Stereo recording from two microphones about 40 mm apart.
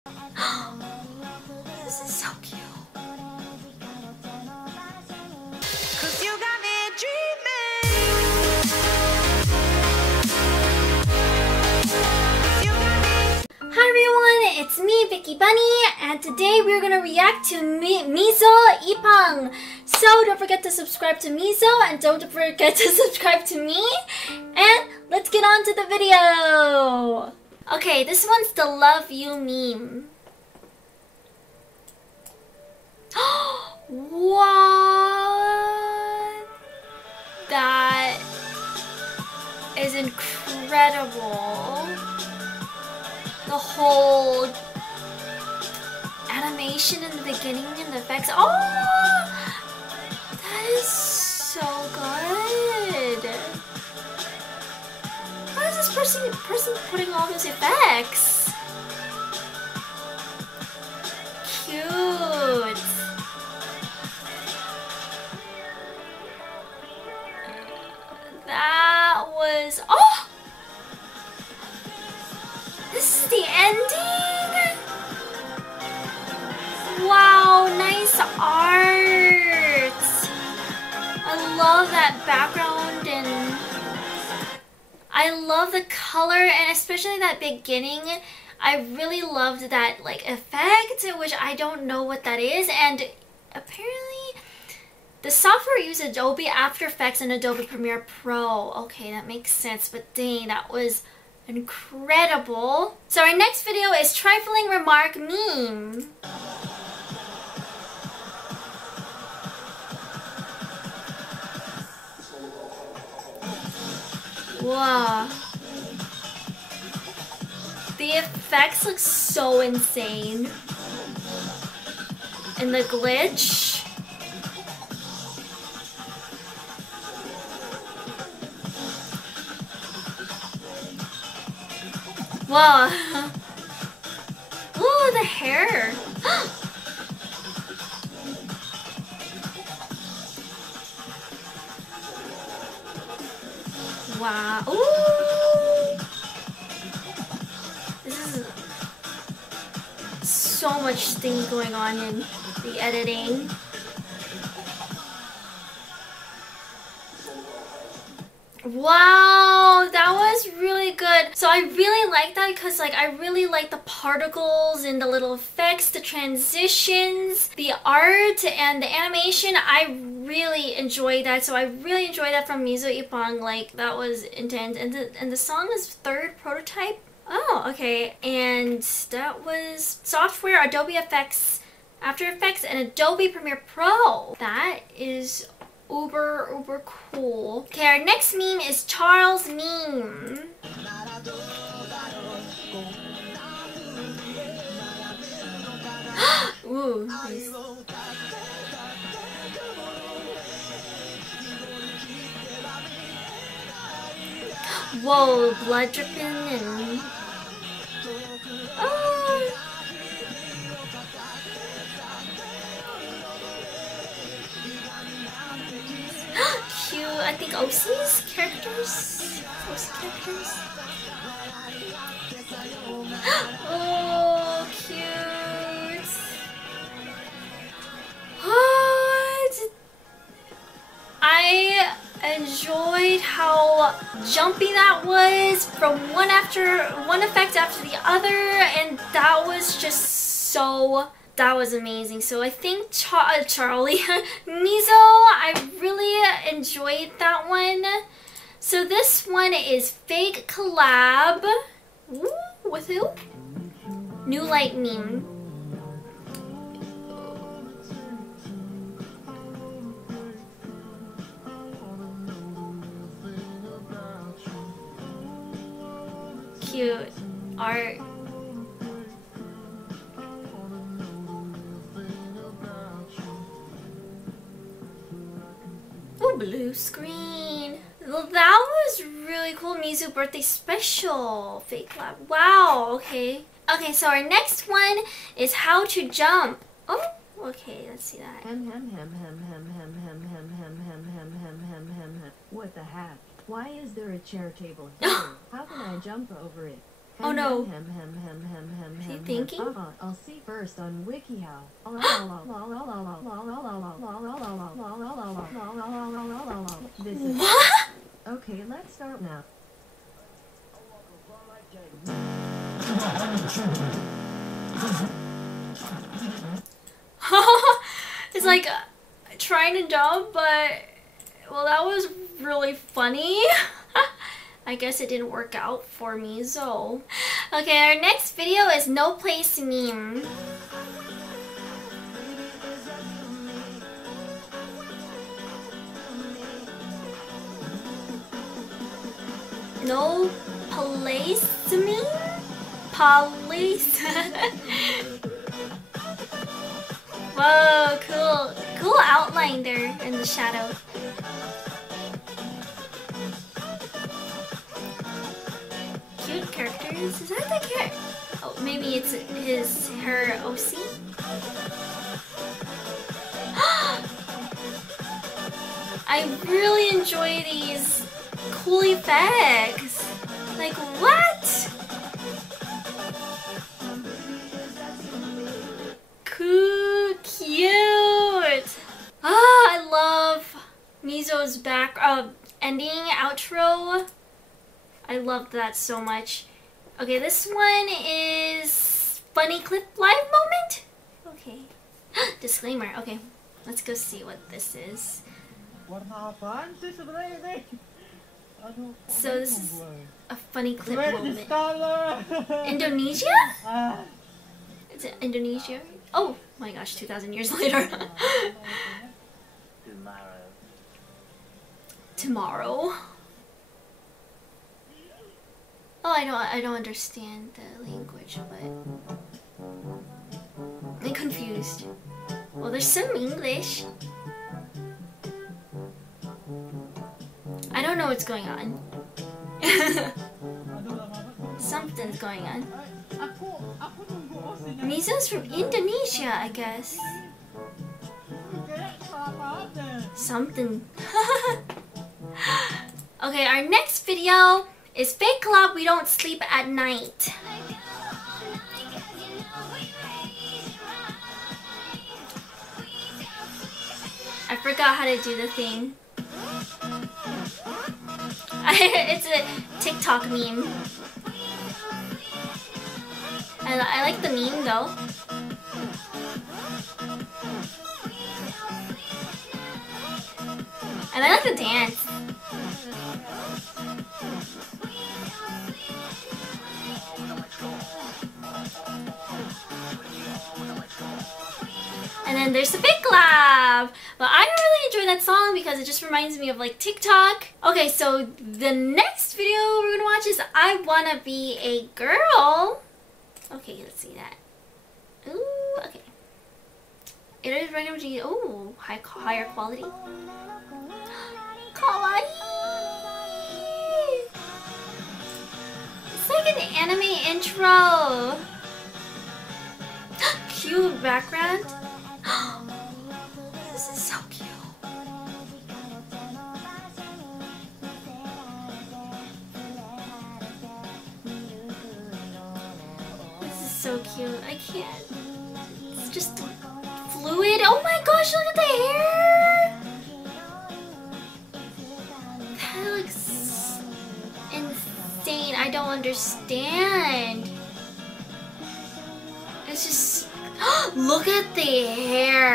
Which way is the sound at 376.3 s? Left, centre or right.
Centre.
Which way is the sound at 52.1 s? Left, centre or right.
Centre.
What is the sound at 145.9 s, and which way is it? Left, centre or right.
Music, centre.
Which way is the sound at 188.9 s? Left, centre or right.
Centre.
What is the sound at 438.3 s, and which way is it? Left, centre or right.
Music, centre.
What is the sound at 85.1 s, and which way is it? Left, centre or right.
A woman's voice, centre.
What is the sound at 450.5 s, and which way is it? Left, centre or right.
Music, right.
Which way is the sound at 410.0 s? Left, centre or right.
Centre.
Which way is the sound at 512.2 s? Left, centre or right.
Centre.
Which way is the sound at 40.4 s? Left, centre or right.
Right.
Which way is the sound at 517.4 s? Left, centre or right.
Right.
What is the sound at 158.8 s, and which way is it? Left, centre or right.
Speech, centre.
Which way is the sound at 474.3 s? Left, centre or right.
Centre.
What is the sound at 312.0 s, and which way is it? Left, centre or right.
Music, centre.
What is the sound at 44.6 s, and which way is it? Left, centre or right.
Music, right.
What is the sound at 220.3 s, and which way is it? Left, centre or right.
Music, centre.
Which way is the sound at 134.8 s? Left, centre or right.
Centre.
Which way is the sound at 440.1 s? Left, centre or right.
Centre.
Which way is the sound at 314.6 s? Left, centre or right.
Centre.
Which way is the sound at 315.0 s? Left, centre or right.
Centre.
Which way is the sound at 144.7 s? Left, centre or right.
Centre.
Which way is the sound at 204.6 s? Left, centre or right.
Centre.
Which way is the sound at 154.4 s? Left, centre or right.
Centre.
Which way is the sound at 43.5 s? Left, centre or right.
Centre.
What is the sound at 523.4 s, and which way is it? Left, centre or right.
Music, centre.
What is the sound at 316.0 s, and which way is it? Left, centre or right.
Dog, right.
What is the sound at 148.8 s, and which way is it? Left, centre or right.
Music, centre.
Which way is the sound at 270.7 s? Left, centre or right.
Centre.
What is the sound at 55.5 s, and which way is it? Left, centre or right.
Music, centre.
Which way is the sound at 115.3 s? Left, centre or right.
Right.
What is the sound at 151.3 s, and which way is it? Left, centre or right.
Speech, centre.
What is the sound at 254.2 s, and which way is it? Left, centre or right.
A woman's voice, centre.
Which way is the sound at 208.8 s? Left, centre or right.
Centre.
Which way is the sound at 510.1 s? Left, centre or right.
Centre.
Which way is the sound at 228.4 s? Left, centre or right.
Centre.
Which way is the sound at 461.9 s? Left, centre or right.
Centre.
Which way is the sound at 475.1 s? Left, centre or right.
Centre.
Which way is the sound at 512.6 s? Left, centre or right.
Centre.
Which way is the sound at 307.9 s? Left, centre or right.
Centre.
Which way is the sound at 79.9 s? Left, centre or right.
Centre.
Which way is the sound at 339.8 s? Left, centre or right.
Centre.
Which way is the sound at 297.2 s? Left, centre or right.
Centre.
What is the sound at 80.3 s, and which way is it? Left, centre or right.
Music, centre.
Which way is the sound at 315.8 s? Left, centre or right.
Centre.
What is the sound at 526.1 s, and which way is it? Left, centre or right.
Music, centre.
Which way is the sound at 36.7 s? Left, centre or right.
Right.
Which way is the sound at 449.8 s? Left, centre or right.
Centre.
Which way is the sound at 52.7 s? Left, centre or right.
Centre.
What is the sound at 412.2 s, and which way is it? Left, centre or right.
A woman's voice, centre.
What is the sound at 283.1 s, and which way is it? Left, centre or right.
A woman's voice, centre.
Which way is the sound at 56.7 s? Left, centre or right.
Right.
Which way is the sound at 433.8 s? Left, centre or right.
Centre.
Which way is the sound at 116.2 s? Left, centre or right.
Centre.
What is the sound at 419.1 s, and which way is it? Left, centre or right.
Music, centre.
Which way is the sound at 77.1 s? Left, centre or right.
Centre.